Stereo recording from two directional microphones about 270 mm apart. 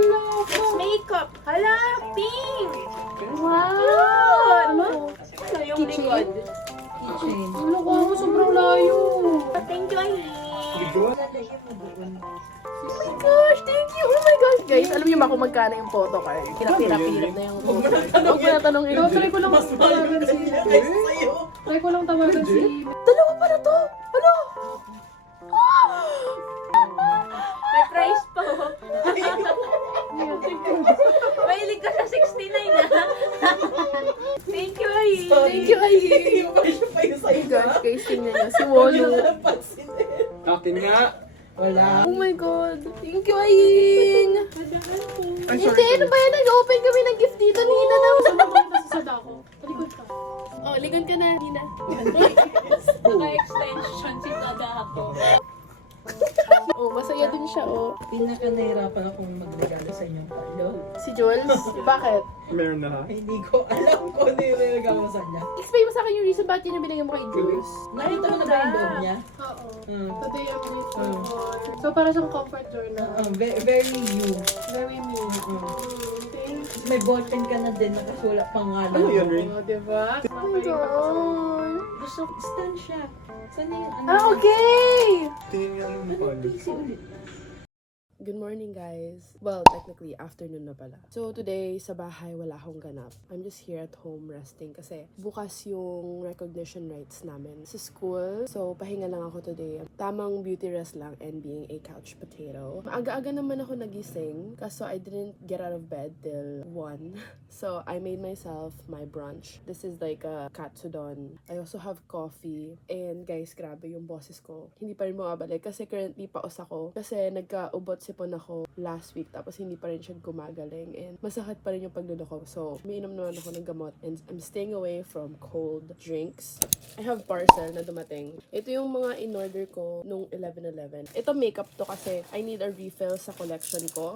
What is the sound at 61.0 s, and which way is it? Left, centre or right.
Speech, centre.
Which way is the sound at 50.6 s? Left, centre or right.
Left.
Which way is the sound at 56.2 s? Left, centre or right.
Centre.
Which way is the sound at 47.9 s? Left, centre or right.
Centre.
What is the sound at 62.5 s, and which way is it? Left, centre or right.
Speech, right.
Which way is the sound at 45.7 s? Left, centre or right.
Centre.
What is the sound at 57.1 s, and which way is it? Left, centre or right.
Speech, centre.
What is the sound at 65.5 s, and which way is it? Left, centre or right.
Speech, centre.